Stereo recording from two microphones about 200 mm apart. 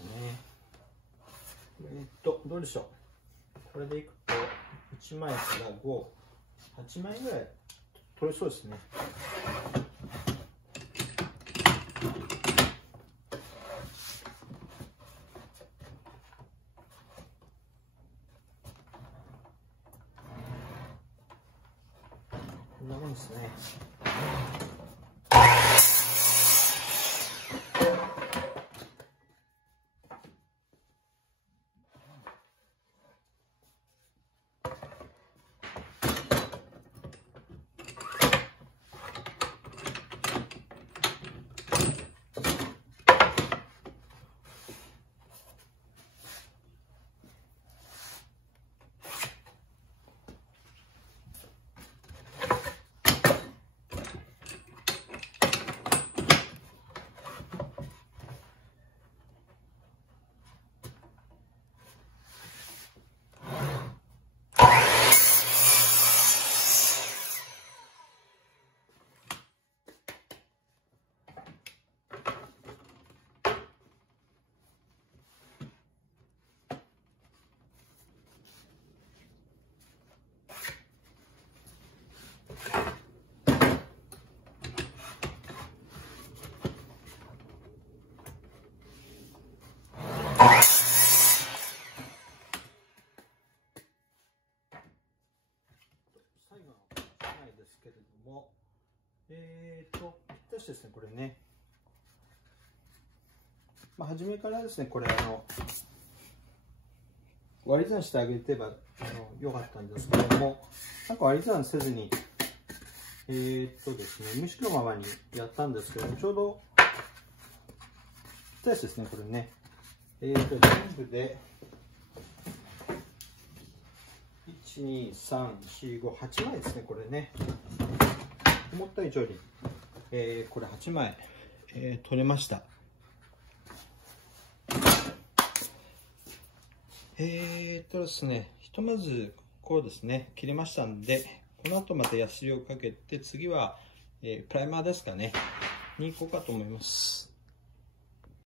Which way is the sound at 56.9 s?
5° left (ahead or behind).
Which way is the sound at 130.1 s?
25° left (ahead or behind).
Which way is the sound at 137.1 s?
35° left (ahead or behind).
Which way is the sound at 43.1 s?
Centre (ahead or behind).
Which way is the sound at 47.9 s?
15° left (ahead or behind).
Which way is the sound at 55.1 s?
Centre (ahead or behind).